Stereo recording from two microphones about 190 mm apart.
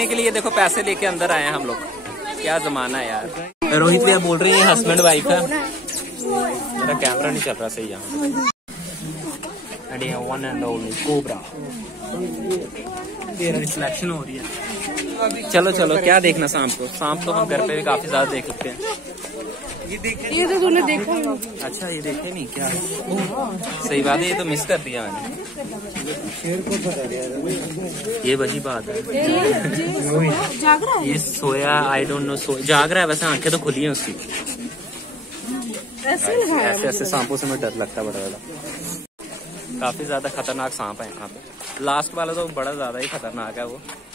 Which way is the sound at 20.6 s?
40° right (ahead or behind).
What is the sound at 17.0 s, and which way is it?
Speech, 10° right (ahead or behind).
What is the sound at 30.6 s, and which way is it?
Speech, 30° left (ahead or behind).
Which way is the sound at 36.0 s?
30° left (ahead or behind).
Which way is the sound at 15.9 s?
45° right (ahead or behind).